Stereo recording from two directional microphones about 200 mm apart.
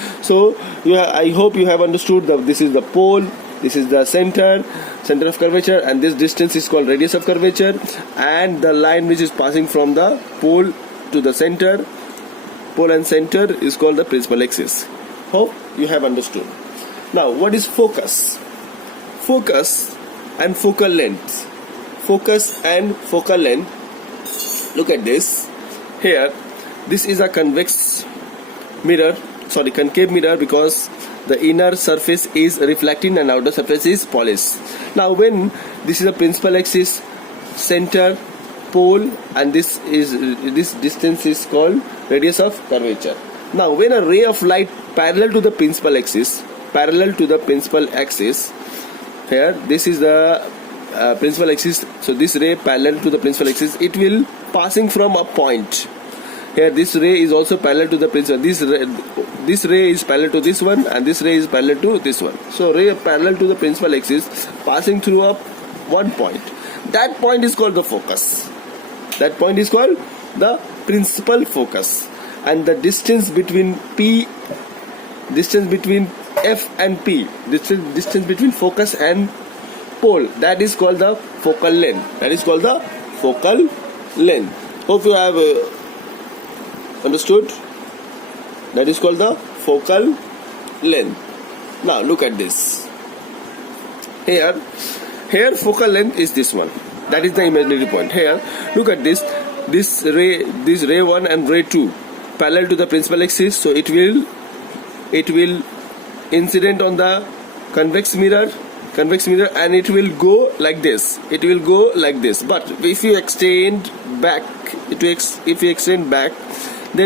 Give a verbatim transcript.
So you have, I hope you have understood that this is the pole, this is the center center of curvature, and this distance is called radius of curvature, and the line which is passing from the pole to the center, pole and center, is called the principal axis. Hope you have understood. Now what is focus? Focus and focal length. Focus and focal length. Look at this. Here, this is a convex mirror, sorry, concave mirror, because the inner surface is reflecting and outer surface is polished. Now when this is a principal axis, center, pole, and this is this distance is called radius of curvature. Now when a ray of light parallel to the principal axis, parallel to the principal axis, here this is the uh, principal axis, so this ray parallel to the principal axis, it will passing from a point. Here this ray is also parallel to the principal. This ray, this ray is parallel to this one, and this ray is parallel to this one. So ray parallel to the principal axis passing through a one point. That point is called the focus. That point is called the principal focus. And the distance between P, distance between F and P, distance distance between focus and pole, that is called the focal length. That is called the focal length. Hope you have uh, understood. That is called the focal length. Now look at this. Here, here focal length is this one. That is the imaginary point. Here, look at this. This ray, this ray one and ray two, parallel to the principal axis. So it will, it will incident on the convex mirror, convex mirror, and it will go like this. It will go like this. But if you extend back, it will ex, if you extend back.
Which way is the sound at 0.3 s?
45° left (ahead or behind).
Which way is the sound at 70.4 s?
45° left (ahead or behind).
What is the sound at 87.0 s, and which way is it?
Speech, 35° left (ahead or behind).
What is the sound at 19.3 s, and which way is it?
Speech, 50° left (ahead or behind).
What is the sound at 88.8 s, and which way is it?
Speech, 35° left (ahead or behind).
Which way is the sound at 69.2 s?
45° left (ahead or behind).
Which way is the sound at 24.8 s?
40° left (ahead or behind).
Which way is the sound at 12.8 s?
50° left (ahead or behind).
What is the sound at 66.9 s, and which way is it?
Speech, 55° left (ahead or behind).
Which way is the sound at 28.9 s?
45° left (ahead or behind).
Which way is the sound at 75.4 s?
45° left (ahead or behind).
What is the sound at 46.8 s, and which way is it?
Speech, 50° left (ahead or behind).